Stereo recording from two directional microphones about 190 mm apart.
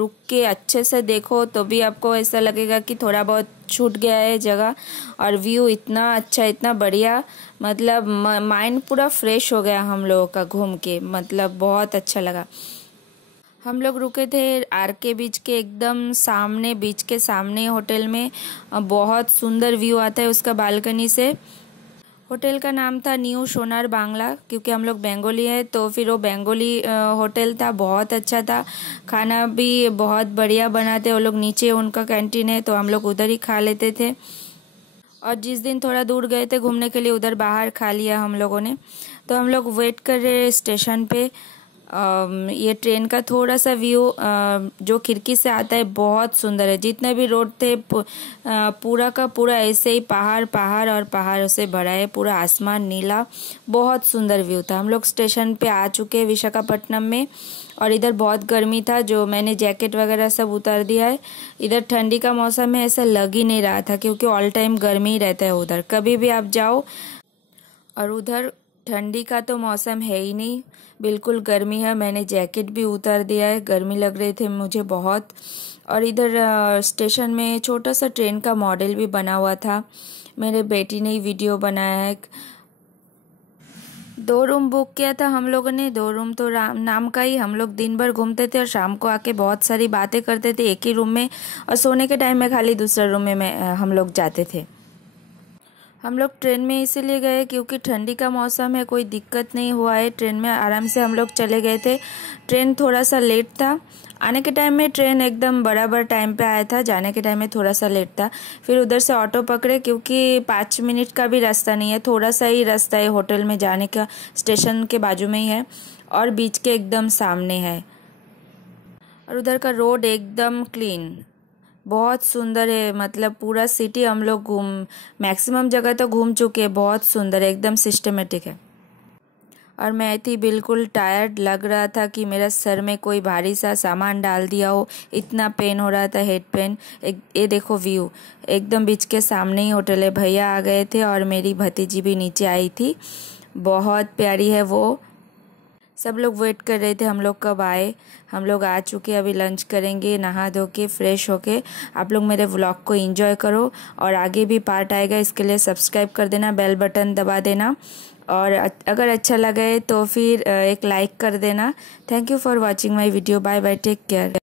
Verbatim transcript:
रुक के अच्छे से देखो तो भी आपको ऐसा लगेगा कि थोड़ा बहुत छूट गया है जगह। और व्यू इतना अच्छा, इतना बढ़िया, मतलब माइंड पूरा फ्रेश हो गया हम लोगों का घूम के, मतलब बहुत अच्छा लगा। हम लोग रुके थे आर के बीच के एकदम सामने, बीच के सामने होटल में। बहुत सुंदर व्यू आता है उसका बालकनी से। होटल का नाम था न्यू सोनार बांग्ला, क्योंकि हम लोग बंगाली है तो फिर वो बंगाली होटल था। बहुत अच्छा था, खाना भी बहुत बढ़िया बनाते वो लोग। नीचे उनका कैंटीन है तो हम लोग उधर ही खा लेते थे। और जिस दिन थोड़ा दूर गए थे घूमने के लिए, उधर बाहर खा लिया हम लोगों ने। तो हम लोग वेट कर रहे स्टेशन पे। आ, ये ट्रेन का थोड़ा सा व्यू जो खिड़की से आता है बहुत सुंदर है। जितने भी रोड थे पूरा का पूरा ऐसे ही पहाड़ पहाड़ और पहाड़ों से भरा है, पूरा आसमान नीला, बहुत सुंदर व्यू था। हम लोग स्टेशन पे आ चुके हैं विशाखापट्टनम में। और इधर बहुत गर्मी था, जो मैंने जैकेट वगैरह सब उतार दिया है। इधर ठंडी का मौसम है ऐसा लग ही नहीं रहा था, क्योंकि ऑल टाइम गर्मी ही रहता है उधर, कभी भी आप जाओ। और उधर ठंडी का तो मौसम है ही नहीं, बिल्कुल गर्मी है। मैंने जैकेट भी उतार दिया है, गर्मी लग रही थी मुझे बहुत। और इधर स्टेशन में छोटा सा ट्रेन का मॉडल भी बना हुआ था, मेरे बेटी ने ही वीडियो बनाया है। दो रूम बुक किया था हम लोगों ने। दो रूम तो नाम का ही, हम लोग दिन भर घूमते थे और शाम को आके बहुत सारी बातें करते थे एक ही रूम में, और सोने के टाइम में खाली दूसरे रूम में, में हम लोग जाते थे। हम लोग ट्रेन में इसीलिए गए क्योंकि ठंडी का मौसम है, कोई दिक्कत नहीं हुआ है ट्रेन में, आराम से हम लोग चले गए थे। ट्रेन थोड़ा सा लेट था, आने के टाइम में ट्रेन एकदम बराबर टाइम पे आया था, जाने के टाइम में थोड़ा सा लेट था। फिर उधर से ऑटो पकड़े, क्योंकि पाँच मिनट का भी रास्ता नहीं है, थोड़ा सा ही रास्ता है होटल में जाने का, स्टेशन के बाजू में ही है और बीच के एकदम सामने है। और उधर का रोड एकदम क्लीन, बहुत सुंदर है। मतलब पूरा सिटी हम लोग घूम मैक्सिमम जगह तो घूम चुके हैं, बहुत सुंदर है, एकदम सिस्टमेटिक है। और मैं थी बिल्कुल टायर्ड, लग रहा था कि मेरा सर में कोई भारी सा सामान डाल दिया हो, इतना पेन हो रहा था, हेड पेन। एक ये देखो व्यू, एकदम बीच के सामने ही होटल है। भैया आ गए थे और मेरी भतीजी भी नीचे आई थी, बहुत प्यारी है वो। सब लोग वेट कर रहे थे हम लोग कब आए। हम लोग आ चुके, अभी लंच करेंगे, नहा धो के फ्रेश होके। आप लोग मेरे व्लॉग को एंजॉय करो, और आगे भी पार्ट आएगा, इसके लिए सब्सक्राइब कर देना, बेल बटन दबा देना, और अगर अच्छा लगे तो फिर एक लाइक कर देना। Thank you for watching my video. Bye bye, take care.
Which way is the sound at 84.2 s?
40° left (ahead or behind).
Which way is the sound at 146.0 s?
40° left (ahead or behind).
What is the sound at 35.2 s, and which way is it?
A woman's voice, 45° left (ahead or behind).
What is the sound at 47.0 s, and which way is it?
Speech, 40° left (ahead or behind).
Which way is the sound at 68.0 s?
40° left (ahead or behind).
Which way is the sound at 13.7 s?
40° left (ahead or behind).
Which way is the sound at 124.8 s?
35° left (ahead or behind).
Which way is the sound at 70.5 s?
40° left (ahead or behind).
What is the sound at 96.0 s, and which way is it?
A woman's voice, 40° left (ahead or behind).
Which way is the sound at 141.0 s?
40° left (ahead or behind).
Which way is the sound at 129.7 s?
45° left (ahead or behind).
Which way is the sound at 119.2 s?
40° left (ahead or behind).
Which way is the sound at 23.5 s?
45° left (ahead or behind).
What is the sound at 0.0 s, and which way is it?
Speech, 40° left (ahead or behind).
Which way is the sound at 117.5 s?
35° left (ahead or behind).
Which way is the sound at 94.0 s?
40° left (ahead or behind).